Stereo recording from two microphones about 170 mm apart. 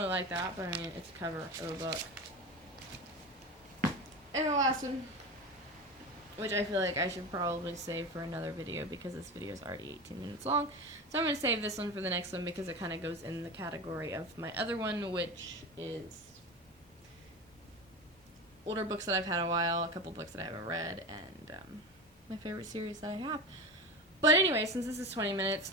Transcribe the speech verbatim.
like that, but I mean, it's a cover of a book. And the last one, which I feel like I should probably save for another video because this video is already eighteen minutes long. So I'm going to save this one for the next one because it kind of goes in the category of my other one, which is older books that I've had a while, a couple books that I haven't read, and um, my favorite series that I have. But anyway, since this is twenty minutes,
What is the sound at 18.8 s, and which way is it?
Speech, 20° right (ahead or behind).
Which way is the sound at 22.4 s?
20° right (ahead or behind).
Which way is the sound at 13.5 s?
15° right (ahead or behind).